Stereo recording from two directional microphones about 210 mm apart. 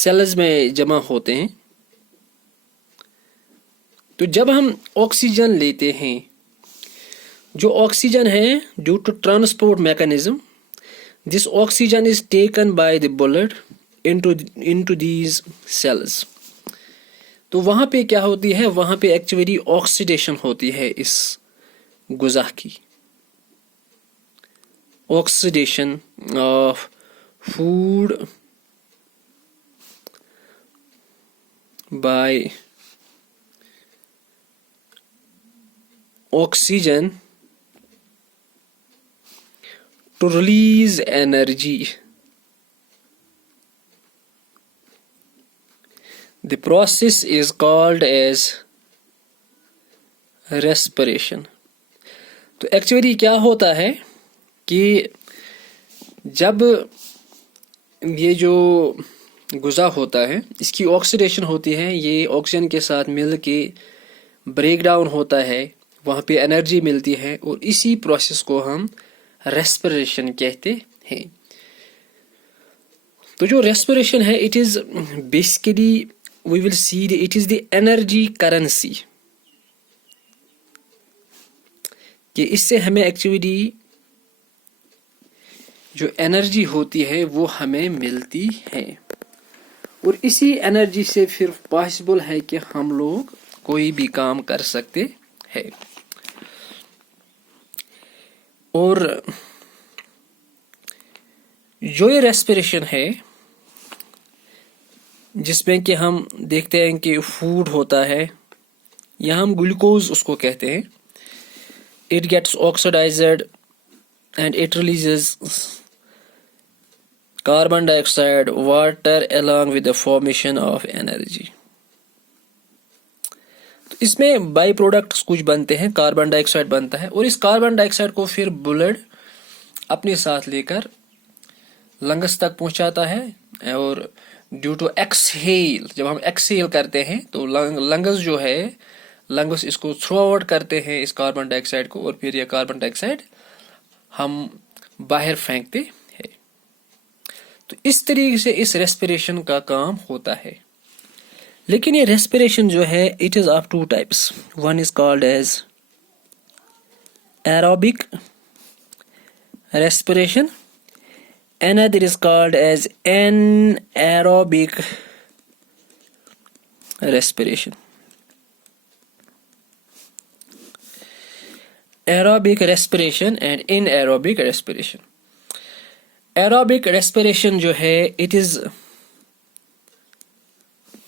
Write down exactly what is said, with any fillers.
Sales में जमा होते हैं। तो जब हम ऑक्सीजन लेते हैं, जो ऑक्सीजन है due to transport mechanism, this oxygen is taken by the blood into into these cells. तो वहाँ पे क्या होती है, वहाँ पे एक्चुअली ऑक्सीडेशन होती है इस गुज़ा की, oxidation of food by oxygen to release energy. The process is called as respiration. तो एक्चुअली क्या होता है कि जब ये जो गुज़ा होता है, इसकी ऑक्सीडेशन होती है, ये ऑक्सीजन के साथ मिल के ब्रेक डाउन होता है, वहाँ पे एनर्जी मिलती है, और इसी प्रोसेस को हम रेस्पिरेशन कहते हैं। तो जो रेस्पिरेशन है, it is basically we will see the, it is the energy currency, कि इससे हमें एक्चुअली जो एनर्जी होती है वो हमें मिलती है, और इसी एनर्जी से फिर पॉसिबल है कि हम लोग कोई भी काम कर सकते हैं। और जो ये रेस्पिरेशन है, जिसमें कि हम देखते हैं कि फूड होता है, या हम ग्लूकोज उसको कहते हैं, it gets oxidised and it releases carbon dioxide, water along with the formation of energy. तो इसमें बाई प्रोडक्ट्स कुछ बनते हैं, कार्बन डाइऑक्साइड बनता है, और इस कार्बन डाइऑक्साइड को फिर ब्लड अपने साथ लेकर लंग्स तक पहुंचाता है, और ड्यू टू एक्सहेल, जब हम एक्सहेल करते हैं तो लंग्स जो है, लंग्स इसको थ्रो आउट करते हैं इस कार्बन डाइऑक्साइड को, और फिर यह कार्बन डाइऑक्साइड हम बाहर फेंकते हैं। तो इस तरीके से इस रेस्पिरेशन का काम होता है। लेकिन ये रेस्पिरेशन जो है, it is of two types. One is called as aerobic respiration, another is called as anaerobic respiration. Aerobic respiration and anaerobic respiration. Aerobic respiration जो है, it is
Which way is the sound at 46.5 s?
30° right (ahead or behind).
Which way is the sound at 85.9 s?
15° right (ahead or behind).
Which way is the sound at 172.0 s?
40° right (ahead or behind).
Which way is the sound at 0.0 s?
30° right (ahead or behind).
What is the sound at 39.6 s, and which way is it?
Speech, 30° right (ahead or behind).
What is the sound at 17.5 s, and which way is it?
Speech, 15° right (ahead or behind).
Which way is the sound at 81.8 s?
35° right (ahead or behind).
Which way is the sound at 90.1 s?
10° right (ahead or behind).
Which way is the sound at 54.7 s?
25° right (ahead or behind).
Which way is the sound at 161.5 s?
35° right (ahead or behind).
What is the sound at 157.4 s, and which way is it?
Speech, 35° right (ahead or behind).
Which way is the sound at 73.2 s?
25° right (ahead or behind).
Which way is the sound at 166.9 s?
35° right (ahead or behind).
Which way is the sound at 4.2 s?
30° right (ahead or behind).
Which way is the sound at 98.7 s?
10° right (ahead or behind).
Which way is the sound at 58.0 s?
20° right (ahead or behind).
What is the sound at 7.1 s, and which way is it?
Speech, 30° right (ahead or behind).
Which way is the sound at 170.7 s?
40° right (ahead or behind).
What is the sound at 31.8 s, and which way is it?
Speech, 30° right (ahead or behind).